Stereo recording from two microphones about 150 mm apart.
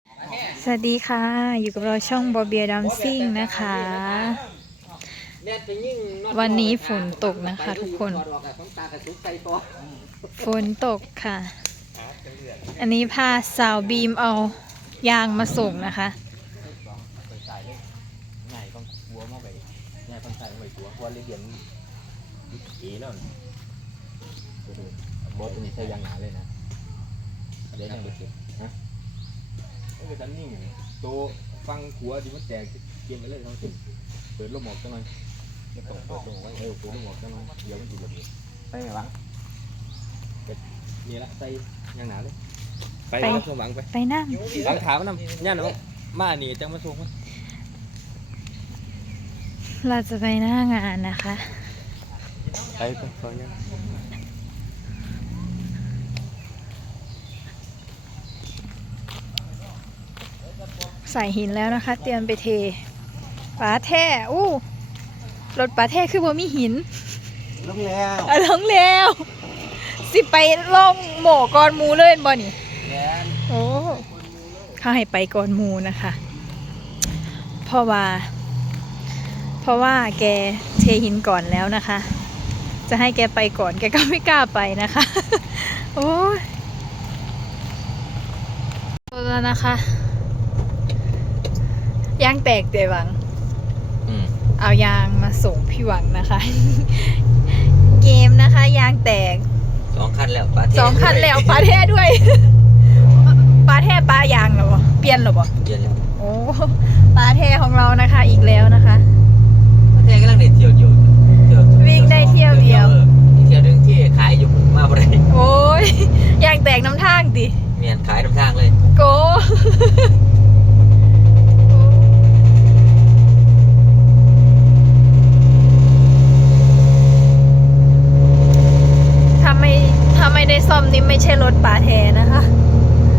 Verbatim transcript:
สวัสดีค่ะอยู่กับเราช่องบอเบียดัมซิ่งนะคะวันนี้ฝนตกนะคะทุกคนฝนตกค่ะอันนี้พาสาวบีมเอายางมาส่งนะคะบอสตัวนี้ใช้ยางหนาเลยนะเดี๋ยวยังไม่เก็บฮะไม่เป็นตันนิ่งตัวฟังขัวที่มันแตกเกี่ยมไปเลยต้องเก็บเปิดลูกหมอกจังเลยไม่ต้องเปิดลูกหมอกไว้เออเปิดลูกหมอกจังเลยเดี๋ยวมันติดแบบนี้ไปไหนบ้างนี่ละใส่ยางหนาเลยไปน้ำส่งหวังไปไปน้ำหลังถามน้ำย่านหรือว่ามาหนีจังมาส่งเราจะไปหน้างานนะคะไปไปฟังยังใส่หินแล้วนะคะเตรียมไปเทปาแท่อู้รถปาแท่คือบ่มีหินลงแล้วอ่ะลงแล้วสิไปล่องหมอก่อนมูเลยบ่นี่โอ้เขาให้ไปก่อนมูนะคะเพราะว่าเพราะว่าแกเทหินก่อนแล้วนะคะจะให้แกไปก่อนแกก็ไม่กล้าไปนะคะโอ้ยแล้วนะคะยางแตกเต๋หวังเอายางมาส่งพี่หวังนะคะเกมนะคะยางแตกสองคันแล้วปลาแท้สองคันแล้วปลาแท้ด้วยปลาแท้ปลายางเหรอเปลี่ยนหรอเปลี่ยนแล้วโอ้ปลาแท้ของเรานะคะอีกแล้วนะคะปลาแท้กำลังเดินเที่ยวอยู่วิ่งได้เที่ยวเดียวเที่ยวนึงที่ขายอยู่มาบ่ได้โอ้ยยางแตกน้ำทางดิเมียนขายน้ำทางเลยโกถ้าไม่ได้ซ่อมนี่ไม่ใช่รถป่าแทนะคะ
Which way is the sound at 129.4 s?
10° left (ahead or behind).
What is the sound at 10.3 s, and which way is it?
Speech, 10° left (ahead or behind).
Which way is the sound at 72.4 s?
90° left.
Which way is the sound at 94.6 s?
5° left (ahead or behind).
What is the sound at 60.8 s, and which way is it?
Speech, centre (ahead or behind).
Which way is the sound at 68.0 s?
Centre (ahead or behind).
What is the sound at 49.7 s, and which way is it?
Speech, 15° left (ahead or behind).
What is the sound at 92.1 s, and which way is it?
Speech, centre (ahead or behind).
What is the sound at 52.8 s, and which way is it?
Speech, 35° left (ahead or behind).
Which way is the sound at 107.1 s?
20° left (ahead or behind).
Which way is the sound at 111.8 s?
15° left (ahead or behind).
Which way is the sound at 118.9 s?
5° right (ahead or behind).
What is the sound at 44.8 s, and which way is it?
Speech, 35° right (ahead or behind).